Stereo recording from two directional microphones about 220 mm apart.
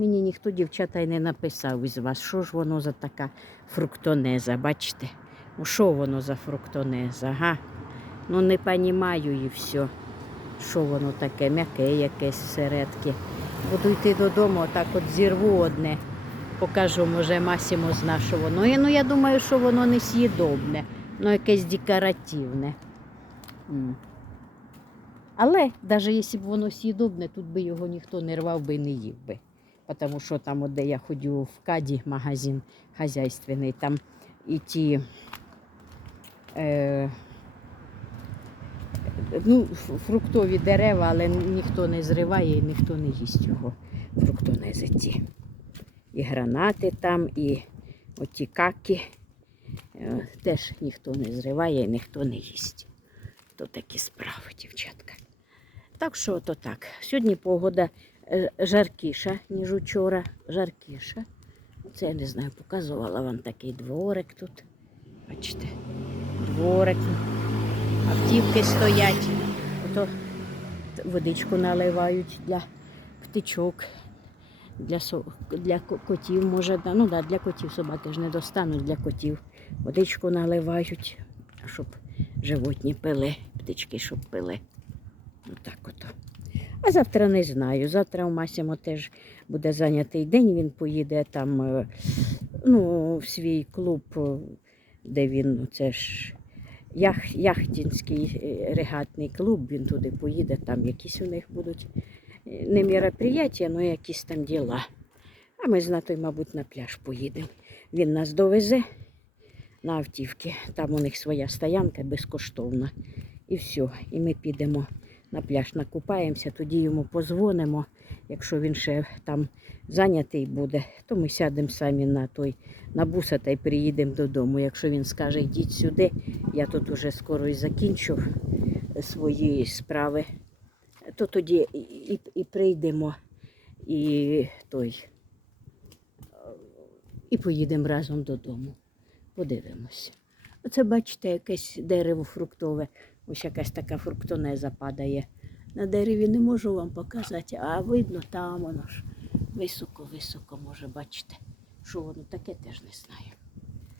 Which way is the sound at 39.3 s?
15° left (ahead or behind).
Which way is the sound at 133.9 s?
10° left (ahead or behind).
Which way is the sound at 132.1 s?
15° right (ahead or behind).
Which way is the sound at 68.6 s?
Centre (ahead or behind).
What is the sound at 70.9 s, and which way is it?
Speech, 10° left (ahead or behind).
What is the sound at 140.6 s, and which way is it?
Speech, 10° left (ahead or behind).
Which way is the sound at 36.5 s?
10° left (ahead or behind).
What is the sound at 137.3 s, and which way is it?
Speech, 15° left (ahead or behind).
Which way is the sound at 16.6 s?
5° right (ahead or behind).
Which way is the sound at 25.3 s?
15° left (ahead or behind).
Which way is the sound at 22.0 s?
10° left (ahead or behind).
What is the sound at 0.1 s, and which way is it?
Speech, 15° left (ahead or behind).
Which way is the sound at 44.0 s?
10° left (ahead or behind).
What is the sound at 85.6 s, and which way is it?
Speech, 10° left (ahead or behind).